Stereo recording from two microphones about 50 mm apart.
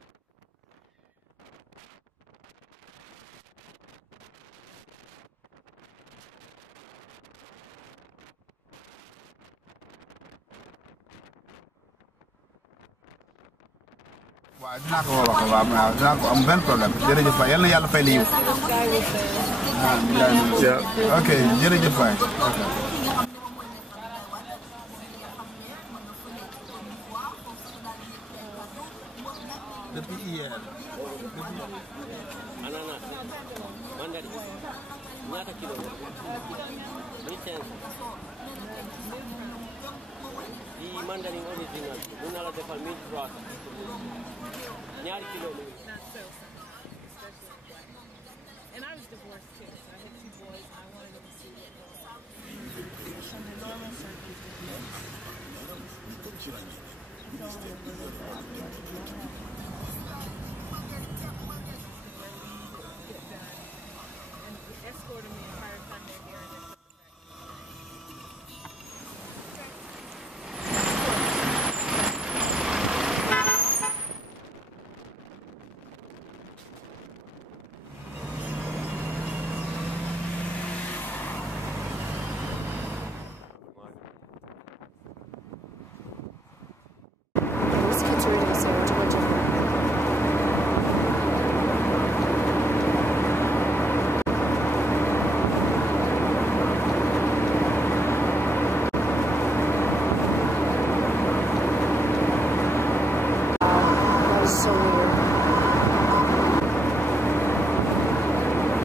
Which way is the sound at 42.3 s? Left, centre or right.
Right.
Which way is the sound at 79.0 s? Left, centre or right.
Right.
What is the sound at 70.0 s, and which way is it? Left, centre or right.
Vehicle, centre.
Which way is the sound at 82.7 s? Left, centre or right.
Right.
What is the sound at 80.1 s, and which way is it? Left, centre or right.
Vehicle, left.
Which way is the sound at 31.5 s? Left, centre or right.
Centre.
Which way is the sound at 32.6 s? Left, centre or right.
Right.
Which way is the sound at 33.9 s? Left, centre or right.
Right.